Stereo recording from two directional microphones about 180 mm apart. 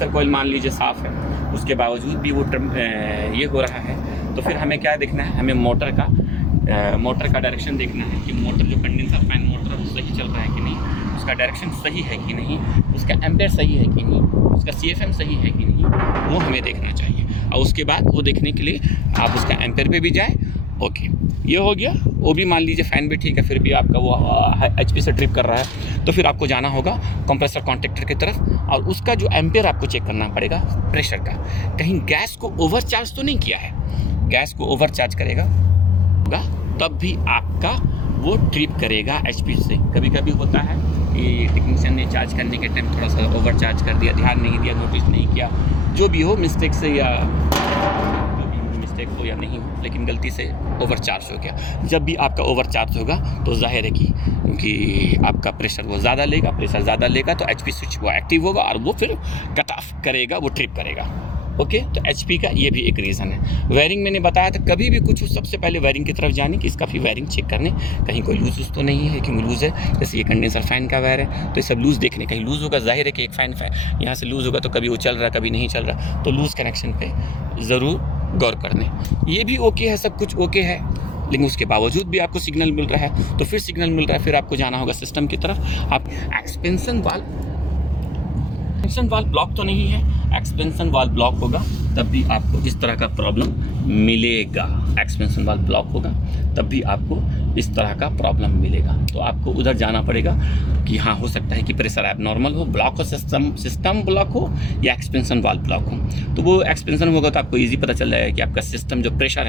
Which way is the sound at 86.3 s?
65° left (ahead or behind).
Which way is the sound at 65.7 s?
50° left (ahead or behind).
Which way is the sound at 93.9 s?
70° left (ahead or behind).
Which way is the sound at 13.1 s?
70° left (ahead or behind).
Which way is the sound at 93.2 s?
45° left (ahead or behind).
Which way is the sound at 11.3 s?
65° left (ahead or behind).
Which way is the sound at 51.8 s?
50° left (ahead or behind).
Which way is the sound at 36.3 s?
45° left (ahead or behind).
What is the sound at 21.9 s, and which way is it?
Speech, 50° left (ahead or behind).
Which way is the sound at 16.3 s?
55° left (ahead or behind).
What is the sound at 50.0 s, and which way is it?
Speech, 70° left (ahead or behind).